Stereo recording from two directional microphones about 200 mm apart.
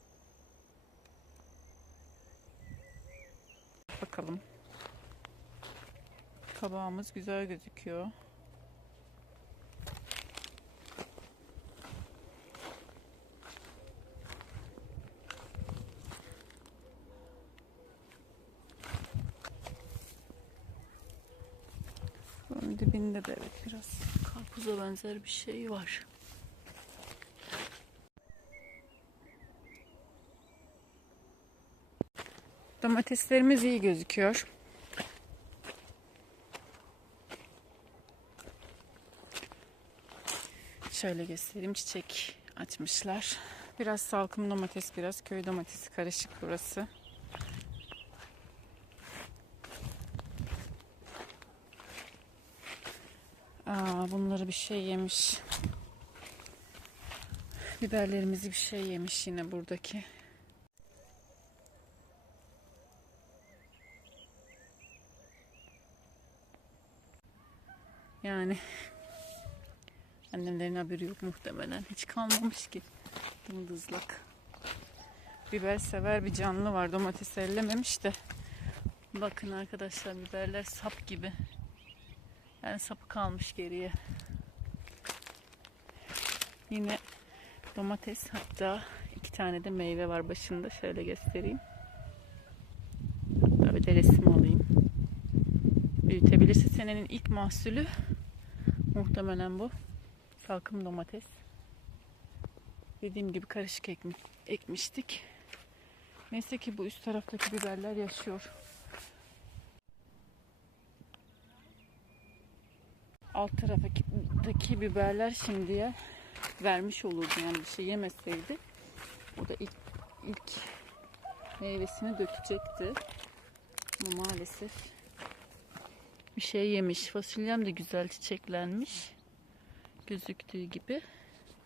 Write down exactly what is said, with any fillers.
Bakalım. Kabağımız güzel gözüküyor. Bunun dibinde de evet biraz karpuza benzer bir şey var. Domateslerimiz iyi gözüküyor. Şöyle göstereyim, çiçek açmışlar. Biraz salkım domates, biraz köy domatesi karışık burası. Aa, bunları bir şey yemiş. Biberlerimizi bir şey yemiş yine buradaki. Yani annemlerin haberi yok muhtemelen. Hiç kalmamış ki. Dımdızlak. Biber sever bir canlı var. Domates ellememiş de. Bakın arkadaşlar, biberler sap gibi. Yani sapı kalmış geriye. Yine domates, hatta iki tane de meyve var başında. Şöyle göstereyim. Hatta bir de resim alayım. Büyütebilirse senenin ilk mahsulü muhtemelen bu. Salkım domates. Dediğim gibi karışık ekmi, ekmiştik. Neyse ki bu üst taraftaki biberler yaşıyor. Alt taraftaki biberler şimdiye vermiş olurdu. Yani bir şey yemeseydi o da ilk, ilk meyvesini dökecekti. Ama maalesef bir şey yemiş. Fasulyem de güzel çiçeklenmiş. Gözüktüğü gibi.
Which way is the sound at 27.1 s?
5° right (ahead or behind).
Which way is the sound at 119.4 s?
15° right (ahead or behind).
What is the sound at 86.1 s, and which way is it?
Crumpling, 5° left (ahead or behind).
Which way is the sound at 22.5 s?
15° right (ahead or behind).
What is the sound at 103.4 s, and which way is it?
Speech, 10° left (ahead or behind).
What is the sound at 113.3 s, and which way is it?
Speech, 10° right (ahead or behind).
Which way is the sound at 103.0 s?
30° left (ahead or behind).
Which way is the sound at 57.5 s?
10° right (ahead or behind).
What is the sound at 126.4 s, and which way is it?
Speech, centre (ahead or behind).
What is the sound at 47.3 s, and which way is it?
Walk, centre (ahead or behind).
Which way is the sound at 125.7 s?
20° right (ahead or behind).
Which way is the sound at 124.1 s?
10° right (ahead or behind).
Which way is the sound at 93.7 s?
Centre (ahead or behind).